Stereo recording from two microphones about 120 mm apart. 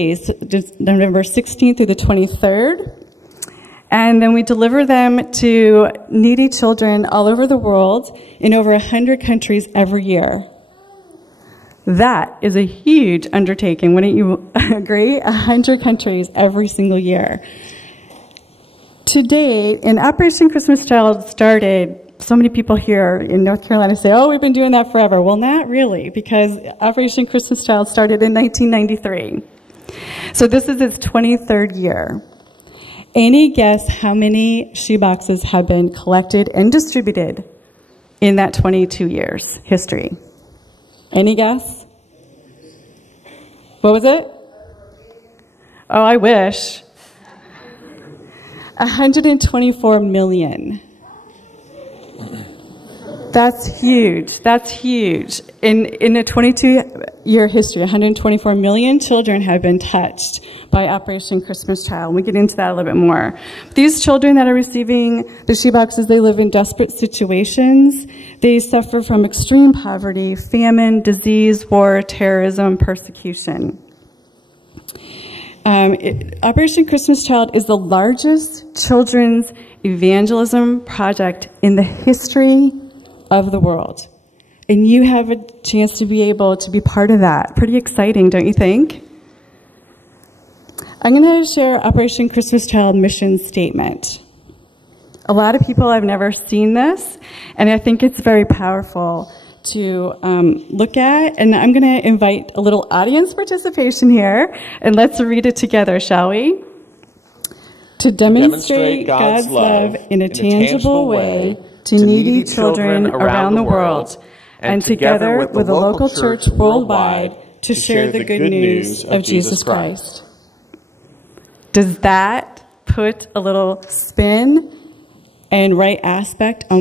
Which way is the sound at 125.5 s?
60° left (ahead or behind).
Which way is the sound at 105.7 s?
5° left (ahead or behind).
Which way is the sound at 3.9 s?
15° left (ahead or behind).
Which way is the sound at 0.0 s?
70° left (ahead or behind).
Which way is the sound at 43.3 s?
55° left (ahead or behind).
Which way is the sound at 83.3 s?
55° left (ahead or behind).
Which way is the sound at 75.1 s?
60° left (ahead or behind).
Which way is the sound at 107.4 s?
35° left (ahead or behind).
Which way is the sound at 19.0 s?
40° left (ahead or behind).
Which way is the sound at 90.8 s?
35° left (ahead or behind).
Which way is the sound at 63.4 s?
Centre (ahead or behind).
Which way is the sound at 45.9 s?
15° left (ahead or behind).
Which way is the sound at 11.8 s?
20° left (ahead or behind).